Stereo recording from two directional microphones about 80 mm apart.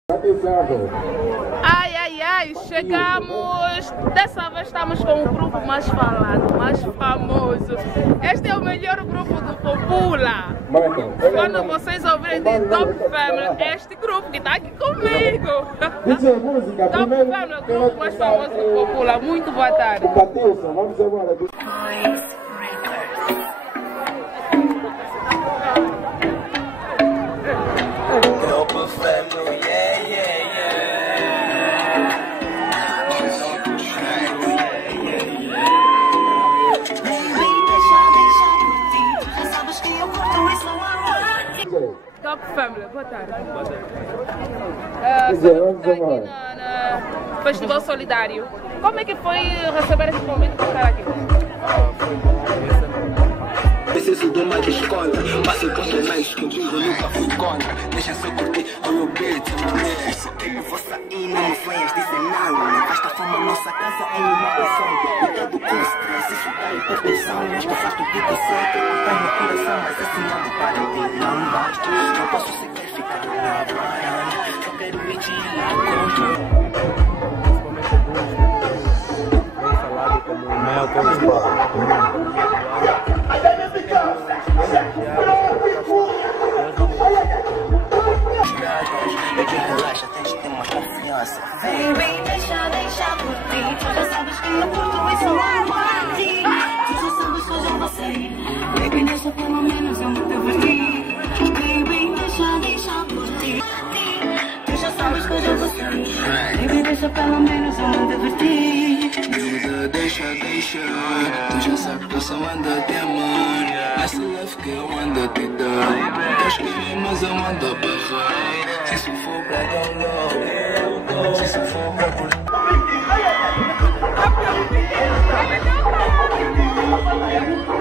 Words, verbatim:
Ai, ai, ai, chegamos! Dessa vez estamos com o grupo mais falado, mais famoso. Este é o melhor grupo do Popula. Quando vocês ouvirem de Top Family, este grupo que está aqui comigo. Top Family é o grupo mais famoso do Popula. Muito boa tarde. Top Family, boa tarde. Boa tarde. Uh, está aqui na, na Festival Solidário. Como é que foi receber esse convite para estar aqui? Ah, foi bom. Preciso de uma desconta. Passo por mais contigo, nunca fui contra. Deixa só curtir o meu beat. Eu vou sair, não me venhas dizer nada. Basta fama, nossa casa é uma prisão. Ligado com stress, isso dá hipertensão. Mas que faz tudo que sei, que está no coração. Mas esse nome para mim não basta. Não posso sequer ficar na varanda. Só quero me tirar com bem falado como o mel com os bolas. Relaxa, tens de ter uma confiança. Vem, vem, deixa, deixa por ti. Tu já sabes que eu curto isso lá ti. Tu já sabes que eu já vou sair. Baby, deixa pelo menos eu me divertir. Baby, deixa, deixa por ti. Tu já sabes que eu já vou sair. Baby, deixa pelo menos eu me divertir. Miúda, deixa, deixa. Tu já sabes que eu só ando a te amar. Essa love que eu ando a te dar. Estás querendo, mas eu ando a barrar. Se isso for pra download, se isso for pra curtir.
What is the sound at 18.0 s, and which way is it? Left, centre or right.
A woman's voice, centre.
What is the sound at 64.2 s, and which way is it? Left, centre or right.
Speech, centre.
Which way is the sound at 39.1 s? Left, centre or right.
Left.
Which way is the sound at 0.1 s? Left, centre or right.
Left.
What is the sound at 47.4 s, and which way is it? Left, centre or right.
A woman's voice, centre.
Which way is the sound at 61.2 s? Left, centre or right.
Right.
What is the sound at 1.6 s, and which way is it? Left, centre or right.
A woman's voice, centre.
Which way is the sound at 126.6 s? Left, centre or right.
Centre.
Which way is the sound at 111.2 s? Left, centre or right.
Centre.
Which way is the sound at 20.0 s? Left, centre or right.
Left.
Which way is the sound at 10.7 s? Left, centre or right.
Left.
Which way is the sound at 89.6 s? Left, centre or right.
Centre.